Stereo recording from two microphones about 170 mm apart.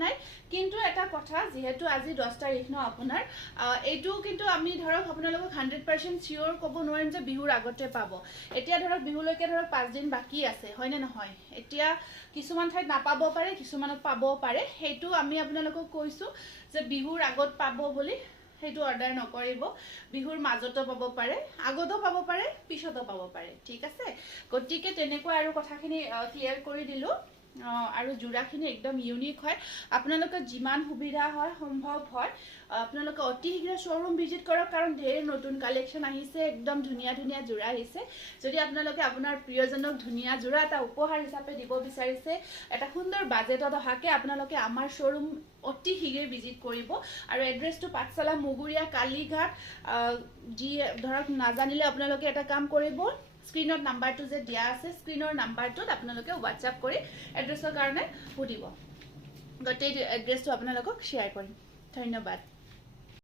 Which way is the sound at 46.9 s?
20° left (ahead or behind).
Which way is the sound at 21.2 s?
20° left (ahead or behind).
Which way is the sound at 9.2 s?
20° left (ahead or behind).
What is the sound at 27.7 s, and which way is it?
A woman's voice, 25° left (ahead or behind).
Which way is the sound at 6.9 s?
25° left (ahead or behind).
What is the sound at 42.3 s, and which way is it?
A woman's voice, 20° left (ahead or behind).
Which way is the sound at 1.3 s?
20° left (ahead or behind).